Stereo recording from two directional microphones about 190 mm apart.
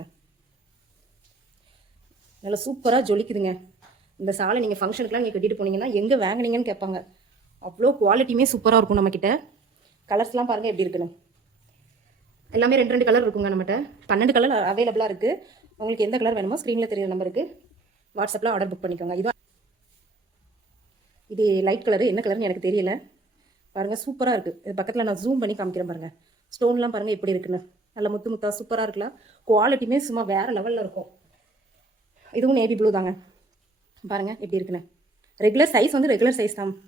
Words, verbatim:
நல்லா சூப்பராக ஜொலிக்குதுங்க. இந்த சாலை நீங்கள் ஃபங்க்ஷனுக்குலாம் நீங்கள் கட்டிட்டு போனீங்கன்னா எங்கே வாங்கினீங்கன்னு கேட்பாங்க. அவ்வளோ குவாலிட்டியுமே சூப்பராக இருக்கும் நம்மக்கிட்ட. கலர்ஸ்லாம் பாருங்கள் எப்படி இருக்குன்னு. எல்லாமே ரெண்டு ரெண்டு கலர் இருக்குங்க நம்மகிட்ட. பன்னெண்டு கலர் அவைலபிளாக இருக்குது. உங்களுக்கு எந்த கலர் வேணுமோ ஸ்க்ரீனில் தெரியுற நம்பருக்கு வாட்ஸ்அப்பில் ஆர்டர் புக் பண்ணிக்கோங்க. இது இது லைட் கலரு, என்ன கலர்னு எனக்கு தெரியல. பாருங்கள் சூப்பராக இருக்குது. இது பக்கத்தில் நான் ஜூம் பண்ணி காமிக்கிறேன் பாருங்கள். ஸ்டோன்லாம் பாருங்கள் எப்படி இருக்குன்னு. நல்லா முத்து முத்தாக சூப்பராக இருக்கலாம். குவாலிட்டியுமே சும்மா வேறு லெவலில் இருக்கும். இதுவும் நேவி ப்ளூ தாங்க. பாருங்கள் எப்படி இருக்குன்னு. ரெகுலர் சைஸ் வந்து ரெகுலர் சைஸ் தான்.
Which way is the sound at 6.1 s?
20° right (ahead or behind).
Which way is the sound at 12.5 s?
60° right (ahead or behind).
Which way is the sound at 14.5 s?
30° right (ahead or behind).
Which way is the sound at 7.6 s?
40° right (ahead or behind).